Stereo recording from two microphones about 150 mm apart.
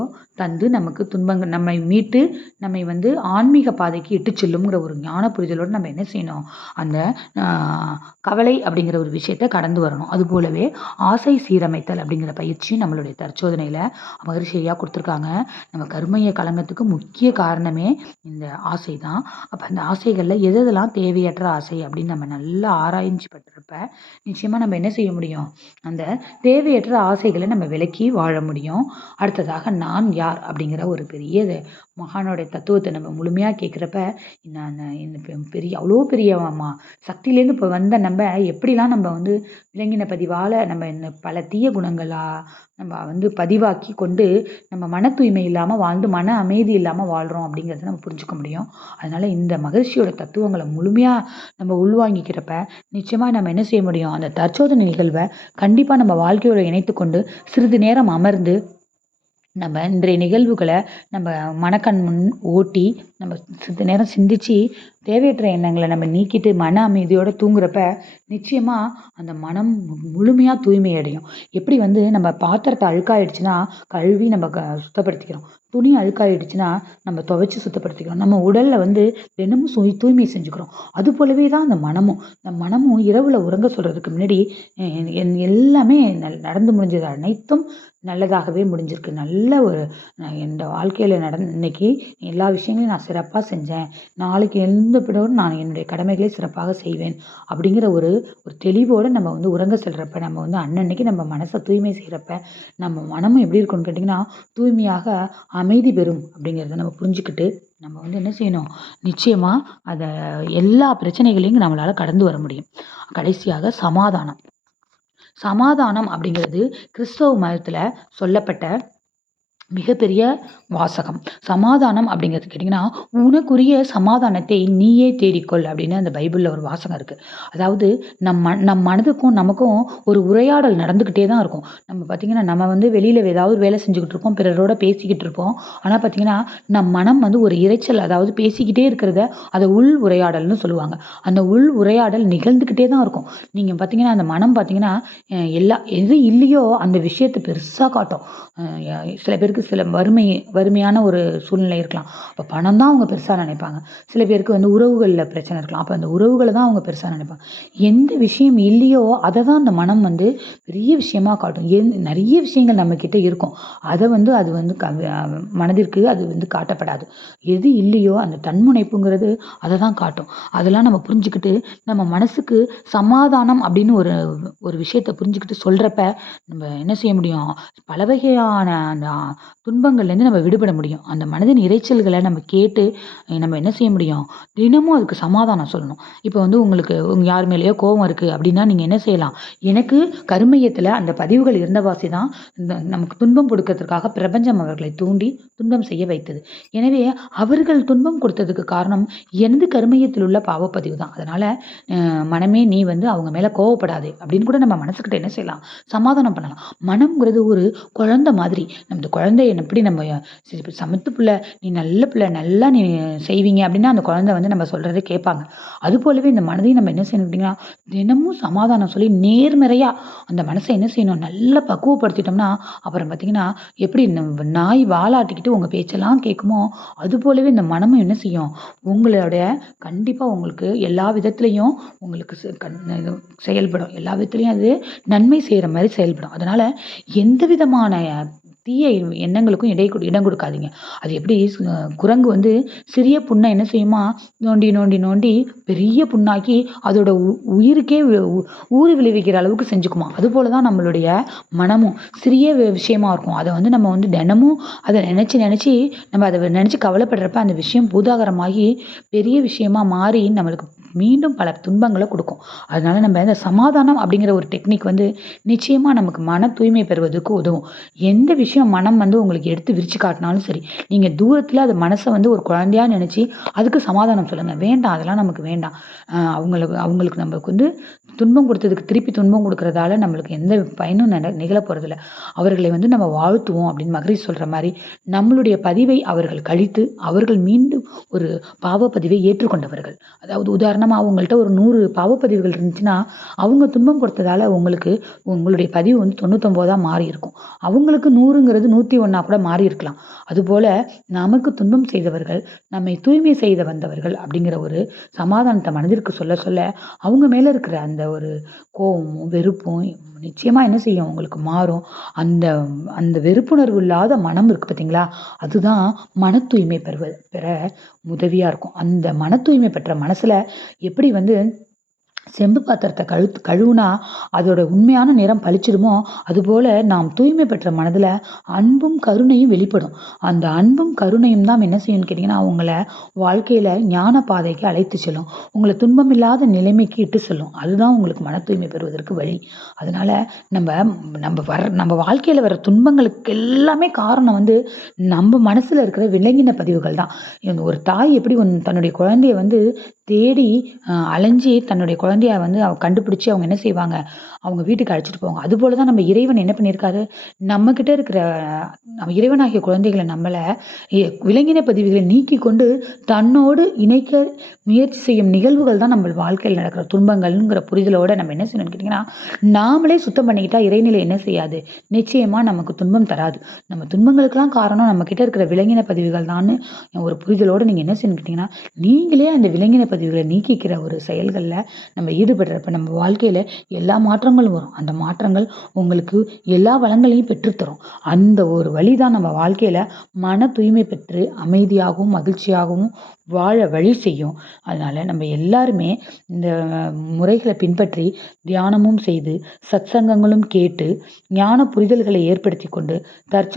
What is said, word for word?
தந்து நமக்கு துன்பங்கள் நம்மை மீட்டு நம்மை வந்து ஆன்மீக பாதைக்கு இட்டு செல்லுங்கிற ஒரு ஞான புரிதலோடு நம்ம என்ன செய்யணும், அந்த கவலை அப்படிங்கிற ஒரு விஷயத்தை கடந்து வரணும். அது போலவே ஆசை சீரமைத்தல் அப்படிங்கிற பயிற்சியும் நம்மளுடைய தற்சோதனையில் மகிழ்ச்சியாக கொடுத்துருக்காங்க. நம்ம கருமையை கலங்கத்துக்கு முக்கிய காரணமே இந்த ஆசை தான். அப்போ அந்த ஆசைகளில் எது எதெல்லாம் தேவையற்ற ஆசை அப்படின்னு நம்ம நல்லா ஆராய்ச்சி பட்டிருப்ப நிச்சயமாக நம்ம என்ன செய்ய முடியும், அந்த தேவையற்ற ஆசைகளை நம்ம விலக்கி வாழ முடியும். அடுத்ததாக நான் யார் அப்படிங்கிற ஒரு பெரிய மகானோடைய தத்துவத்தை நம்ம முழுமையாக கேட்குறப்ப நான் இந்த பெரிய அவ்வளோ பெரிய மா சக்தியிலேருந்து இப்போ வந்த நம்ம எப்படிலாம் நம்ம வந்து விலங்கின பதிவால் நம்ம இந்த பல தீய குணங்களாக நம்ம வந்து பதிவாக்கி கொண்டு நம்ம மன தூய்மை இல்லாமல் வாழ்ந்து மன அமைதி இல்லாமல் வாழ்கிறோம் அப்படிங்கிறத நம்ம புரிஞ்சுக்க முடியும். அதனால் இந்த மகிழ்ச்சியோட தத்துவங்களை முழுமையாக நம்ம உள்வாங்கிக்கிறப்ப நிச்சயமாக நம்ம என்ன செய்ய முடியும், அந்த தற்சோதனை நிகழ்வை கண்டிப்பாக நம்ம வாழ்க்கையோட இணைத்து கொண்டு சிறிது நேரம் அமர்ந்து நம்ம இன்றைய நிகழ்வுகளை நம்ம மனக்கண் முன் ஓட்டி நம்ம சிறிது நேரம் சிந்திச்சு தேவையற்ற எண்ணங்களை நம்ம நீக்கிட்டு மன அமைதியோடு தூங்குறப்ப நிச்சயமாக அந்த மனம் முழுமையாக தூய்மை அடையும். எப்படி வந்து நம்ம பாத்திரத்தை அழுக்காயிடுச்சுன்னா கழுவி நம்ம க சுத்தப்படுத்திக்கிறோம், துணி அழுக்காயிடுச்சுன்னா நம்ம துவைச்சி சுத்தப்படுத்திக்கிறோம், நம்ம உடலில் வந்து தினமும் சுய் தூய்மை செஞ்சுக்கிறோம். அது போலவே தான் அந்த மனமும் இந்த மனமும் இரவில் உறங்க சொல்கிறதுக்கு முன்னாடி எல்லாமே நடந்து முடிஞ்சது அனைத்தும் நல்லதாகவே முடிஞ்சிருக்கு. நல்ல ஒரு என் வாழ்க்கையில் நடந்த இன்னைக்கு எல்லா விஷயங்களையும் நான் சிறப்பாக செஞ்சேன், நாளைக்கு எழுந்த பிறகு நான் என்னுடைய கடமைகளை சிறப்பாக செய்வேன் அப்படிங்கிற ஒரு ஒரு தெளிவோடு நம்ம வந்து உறங்க செல்கிறப்ப நம்ம வந்து அன்னன்னைக்கு நம்ம மனசை தூய்மை செய்கிறப்ப நம்ம மனமும் எப்படி இருக்குன்னு கேட்டிங்கன்னா தூய்மையாக அமைதி பெறும் அப்படிங்கிறத நம்ம புரிஞ்சுக்கிட்டு நம்ம வந்து என்ன செய்யணும், நிச்சயமாக அதை எல்லா பிரச்சனைகளையும் நம்மளால் கடந்து வர முடியும். கடைசியாக சமாதானம். சமாதானம் அப்படிங்கிறது கிறிஸ்தவ மதத்தில் சொல்லப்பட்ட மிகப்பெரிய வாசகம். சமாதானம் அப்படிங்கிறது கேட்டிங்கன்னா உனக்குரிய சமாதானத்தை நீயே தேடிக்கொள் அப்படின்னு அந்த பைபிளில் ஒரு வாசகம் இருக்குது. அதாவது நம்ம நம் மனதுக்கும் நமக்கும் ஒரு உரையாடல் நடந்துக்கிட்டே தான் இருக்கும். நம்ம பார்த்திங்கன்னா நம்ம வந்து வெளியில் ஏதாவது வேலை செஞ்சுக்கிட்டு இருப்போம், பிறரோட பேசிக்கிட்டு இருப்போம். ஆனால் பார்த்திங்கன்னா நம் மனம் வந்து ஒரு இறைச்சல், அதாவது பேசிக்கிட்டே இருக்கிறத அதை உள் உரையாடல்னு சொல்லுவாங்க. அந்த உள் உரையாடல் நிகழ்ந்துக்கிட்டே தான் இருக்கும். நீங்கள் பார்த்திங்கன்னா அந்த மனம் பார்த்திங்கன்னா எல்லா எது இல்லையோ அந்த விஷயத்தை பெருசாக காட்டும். சில பேருக்கு சில வறுமை வறுமையான ஒரு சூழ்நிலை இருக்கலாம், அப்போ பணம் தான் அவங்க பெருசாக நினைப்பாங்க. சில பேருக்கு வந்து உறவுகளில் பிரச்சனை இருக்கலாம், அப்போ அந்த உறவுகளை தான் அவங்க பெருசாக நினைப்பாங்க. எந்த விஷயம் இல்லையோ அதை தான் அந்த மனம் வந்து பெரிய விஷயமாக காட்டும். எந் நிறைய விஷயங்கள் நம்மக்கிட்ட இருக்கும், அதை வந்து அது வந்து க மனதிற்கு அது வந்து காட்டப்படாது. எது இல்லையோ அந்த தன்முனைப்புங்கிறது அதை தான் காட்டும். அதெல்லாம் நம்ம புரிஞ்சுக்கிட்டு நம்ம மனசுக்கு சமாதானம் அப்படின்னு ஒரு ஒரு விஷயத்தை புரிஞ்சுக்கிட்டு சொல்கிறப்ப நம்ம என்ன செய்ய முடியும், பல வகையான அந்த துன்பங்கள்லேருந்து நம்ம விடுபட முடியும். அந்த மனதின் இறைச்சல்களை நம்ம கேட்டு நம்ம என்ன செய்ய முடியும், தினமும் அதுக்கு சமாதானம் சொல்லணும். இப்போ வந்து உங்களுக்கு உங்கள் யார் மேலேயோ கோபம் இருக்குது அப்படின்னா நீங்கள் என்ன செய்யலாம், எனக்கு கருமையத்தில் அந்த பதிவுகள் இருந்தவாசி தான் நமக்கு துன்பம் கொடுக்கறதுக்காக பிரபஞ்சம் அவர்களை தூண்டி துன்பம் செய்ய வைத்தது. எனவே அவர்கள் துன்பம் கொடுத்ததுக்கு காரணம் எனது கருமையத்தில் உள்ள பாவப்பதிவு தான். அதனால் மனமே நீ வந்து அவங்க மேலே கோவப்படாது அப்படின்னு கூட நம்ம மனசுக்கிட்ட என்ன செய்யலாம், சமாதானம் பண்ணலாம். மனம்ங்கிறது ஒரு குழந்தை மாதிரி. நம்ம குழந்தைய எப்படி நம்ம இப்படி சமத்து பிள்ளை, நீ நல்ல பிள்ளை, நல்லா நீ செய்வீங்க அப்படின்னா அந்த குழந்தை வந்து நம்ம சொல்கிறத கேட்பாங்க. அது போலவே இந்த மனதையும் நம்ம என்ன செய்யணும் அப்படின்னா, தினமும் சமாதானம் சொல்லி நேர்மறையாக அந்த மனசை என்ன செய்யணும், நல்லா பக்குவப்படுத்திட்டோம்னா அப்புறம் பார்த்திங்கன்னா எப்படி இந்த நாய் வாலாட்டிக்கிட்டு உங்கள் பேச்செல்லாம் கேட்குமோ அது போலவே இந்த மனமும் என்ன செய்யும், உங்களோட கண்டிப்பாக உங்களுக்கு எல்லா விதத்துலேயும் உங்களுக்கு செயல்படும். எல்லா விதத்துலேயும் அது நன்மை செய்கிற மாதிரி செயல்படும். அதனால் எந்த விதமான தீய எண்ணங்களுக்கும் இடை இடம் கொடுக்காதீங்க. அது எப்படி குரங்கு வந்து சிறிய புண்ணை என்ன செய்யுமா, நோண்டி நோண்டி நோண்டி பெரிய புண்ணாக்கி அதோட உயிருக்கே ஊறு விளைவிக்கிற அளவுக்கு செஞ்சுக்குமா. அதுபோல தான் நம்மளுடைய மனமும் சிறிய விஷயமா இருக்கும். அதை வந்து நம்ம வந்து தினமும் அதை நினச்சி நினச்சி நம்ம அதை நினச்சி கவலைப்படுறப்ப அந்த விஷயம் பூதாகரமாகி பெரிய விஷயமா மாறி நம்மளுக்கு மீண்டும் பல துன்பங்களை கொடுக்கும். அதனால நம்ம இந்த சமாதானம் அப்படிங்கிற ஒரு டெக்னிக் வந்து நிச்சயமாக நமக்கு மன தூய்மை பெறுவதற்கு உதவும். எந்த விஷயம் மனம் வந்து உங்களுக்கு எடுத்து விரிச்சு காட்டினாலும் சரி, நீங்கள் தூரத்தில் அது மனசை வந்து ஒரு குழந்தையாக நினச்சி அதுக்கு சமாதானம் சொல்லுங்கள். வேண்டாம், அதெல்லாம் நமக்கு வேண்டாம். அவங்களுக்கு அவங்களுக்கு நம்மளுக்கு வந்து துன்பம் கொடுத்ததுக்கு திருப்பி துன்பம் கொடுக்கறதால நம்மளுக்கு எந்த பயனும் நிகழ போகிறதில்ல. அவர்களை வந்து நம்ம வாழ்த்துவோம் அப்படின்னு மகரிஷி சொல்கிற மாதிரி நம்மளுடைய பதிவை அவர்கள் கழித்து அவர்கள் மீண்டும் ஒரு பாவப்பதிவை ஏற்றுக்கொண்டவர்கள். அதாவது உதாரணம், அவங்கள்ட்ட ஒரு நூறு பாவப்பதிவுகள் இருந்துச்சுன்னா அவங்க துன்பம் கொடுத்ததால உங்களுக்கு உங்களுடைய பதிவு வந்து தொண்ணூத்தொம்போதா மாறி இருக்கும். அவங்களுக்கு நூறுங்கிறது நூற்றி ஒன்றா கூட மாறி இருக்கலாம். அதுபோல் நமக்கு துன்பம் செய்தவர்கள் நம்மை தூய்மை செய்த வந்தவர்கள் அப்படிங்கிற ஒரு சமாதானத்தை மனதிற்கு சொல்ல சொல்ல அவங்க மேலே இருக்கிற அந்த ஒரு கோபமும் வெறுப்பும் நிச்சயமாக என்ன செய்யும், உங்களுக்கு மாறும். அந்த அந்த வெறுப்புணர்வு இல்லாத மனம் இருக்குது பார்த்தீங்களா, அதுதான் மன தூய்மை பெறுவ பெற உதவியாக இருக்கும். அந்த மன தூய்மை பெற்ற மனசில் எப்படி வந்து செம்பு பாத்திரத்தை கழுத்து கழுவுனா அதோட உண்மையான நிறம் பளிச்சிடுமோ அதுபோல் நாம் தூய்மை பெற்ற மனதில் அன்பும் கருணையும் வெளிப்படும். அந்த அன்பும் கருணையும் தான் என்ன செய்யணும்னு கேட்டிங்கன்னா உங்களை வாழ்க்கையில் ஞான பாதைக்கு அழைத்து செல்லும், உங்களை துன்பம் இல்லாத நிலைமைக்கு இட்டு செல்லும். அதுதான் உங்களுக்கு மன தூய்மை பெறுவதற்கு வழி. அதனால் நம்ம நம்ம வர நம்ம வாழ்க்கையில் வர துன்பங்களுக்கு எல்லாமே காரணம் வந்து நம்ம மனசில் இருக்கிற விலங்கின பதிவுகள் தான். ஒரு தாய் எப்படி தன்னுடைய குழந்தைய வந்து தேடி அலைஞ்சி தன்னுடைய குழந்தைய வந்து அவங்க கண்டுபிடிச்சி அவங்க என்ன செய்வாங்க, அவங்க வீட்டுக்கு அழைச்சிட்டு போவாங்க. அதுபோல தான் நம்ம இறைவன் என்ன பண்ணியிருக்காரு, நம்மக்கிட்ட இருக்கிற நம்ம இறைவனாகிய குழந்தைகளை நம்மளை விலங்கின பதிவுகளை நீக்கி கொண்டு தன்னோடு இணைக்க முயற்சி செய்யும் நிகழ்வுகள் தான் நம்ம வாழ்க்கையில் நடக்கிற துன்பங்கள்ங்கிற புரிதலோடு நம்ம என்ன செய்யணும்னு கேட்டிங்கன்னா, நாமளே சுத்தம் பண்ணிக்கிட்டா இறைநிலை என்ன செய்யாது, நிச்சயமாக நமக்கு துன்பம் தராது. நம்ம துன்பங்களுக்கெல்லாம் காரணம் நம்மக்கிட்ட இருக்கிற விலங்கின பதிவுகள் தான் ஒரு புரிதலோடு நீங்கள் என்ன செய்யணும்னு கேட்டிங்கன்னா, நீங்களே அந்த விலங்கின பதிவுகளை நீக்கிக்கிற ஒரு செயல்களில் நம்ம ஈடுபடுறப்ப நம்ம வாழ்க்கையில் எல்லா மாற்றங்களும் வரும். அந்த மாற்றங்கள் உங்களுக்கு எல்லா வளங்களையும் பெற்றுத்தரும். அந்த ஒரு வழி தான் நம்ம வாழ்க்கையில் மன தூய்மை பெற்று அமைதியாகவும் மகிழ்ச்சியாகவும் வாழ வழி செய்யும். அதனால் நம்ம எல்லாருமே இந்த முறைகளை பின்பற்றி தியானமும் செய்து சத்சங்கங்களும் கேட்டு ஞான புரிதல்களை ஏற்படுத்தி கொண்டு தற்ச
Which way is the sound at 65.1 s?
10° right (ahead or behind).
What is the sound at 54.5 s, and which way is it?
Speech, 20° right (ahead or behind).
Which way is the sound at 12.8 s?
30° left (ahead or behind).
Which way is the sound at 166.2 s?
20° right (ahead or behind).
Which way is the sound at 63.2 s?
15° right (ahead or behind).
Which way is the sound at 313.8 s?
15° right (ahead or behind).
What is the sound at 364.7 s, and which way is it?
A woman's voice, 10° right (ahead or behind).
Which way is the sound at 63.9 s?
Centre (ahead or behind).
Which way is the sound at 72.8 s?
15° right (ahead or behind).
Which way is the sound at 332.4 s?
15° right (ahead or behind).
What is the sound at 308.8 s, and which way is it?
Speech, 15° right (ahead or behind).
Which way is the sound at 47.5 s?
10° right (ahead or behind).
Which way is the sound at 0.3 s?
5° right (ahead or behind).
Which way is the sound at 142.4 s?
15° right (ahead or behind).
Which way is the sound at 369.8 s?
20° right (ahead or behind).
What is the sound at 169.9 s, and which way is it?
Speech, 45° left (ahead or behind).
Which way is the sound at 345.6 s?
20° right (ahead or behind).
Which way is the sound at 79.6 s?
25° right (ahead or behind).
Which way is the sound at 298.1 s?
30° right (ahead or behind).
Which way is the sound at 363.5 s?
20° right (ahead or behind).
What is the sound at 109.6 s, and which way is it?
A woman's voice, 20° left (ahead or behind).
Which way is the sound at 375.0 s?
5° right (ahead or behind).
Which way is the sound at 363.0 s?
5° right (ahead or behind).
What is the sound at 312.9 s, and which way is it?
Speech, 15° left (ahead or behind).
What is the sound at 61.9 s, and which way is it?
Speech, 20° right (ahead or behind).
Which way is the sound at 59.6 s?
5° right (ahead or behind).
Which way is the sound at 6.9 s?
30° left (ahead or behind).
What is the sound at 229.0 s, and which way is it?
A woman's voice, 10° left (ahead or behind).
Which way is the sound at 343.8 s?
20° right (ahead or behind).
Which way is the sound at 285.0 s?
5° right (ahead or behind).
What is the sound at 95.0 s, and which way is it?
A woman's voice, 25° right (ahead or behind).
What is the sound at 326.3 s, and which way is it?
Speech, 10° right (ahead or behind).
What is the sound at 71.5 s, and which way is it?
A woman's voice, 25° right (ahead or behind).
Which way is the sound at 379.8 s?
15° right (ahead or behind).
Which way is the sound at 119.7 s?
5° left (ahead or behind).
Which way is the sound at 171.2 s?
25° left (ahead or behind).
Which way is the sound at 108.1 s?
40° left (ahead or behind).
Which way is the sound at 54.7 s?
30° right (ahead or behind).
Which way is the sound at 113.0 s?
25° left (ahead or behind).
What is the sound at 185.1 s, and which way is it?
Speech, 30° left (ahead or behind).